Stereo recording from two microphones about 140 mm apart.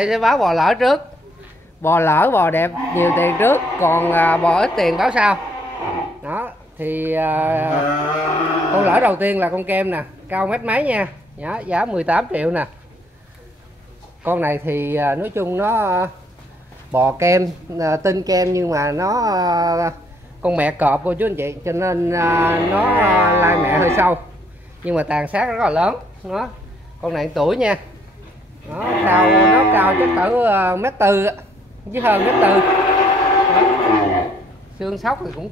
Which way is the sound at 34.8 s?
Centre (ahead or behind).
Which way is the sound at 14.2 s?
15° right (ahead or behind).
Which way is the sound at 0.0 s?
Centre (ahead or behind).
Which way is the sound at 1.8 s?
15° left (ahead or behind).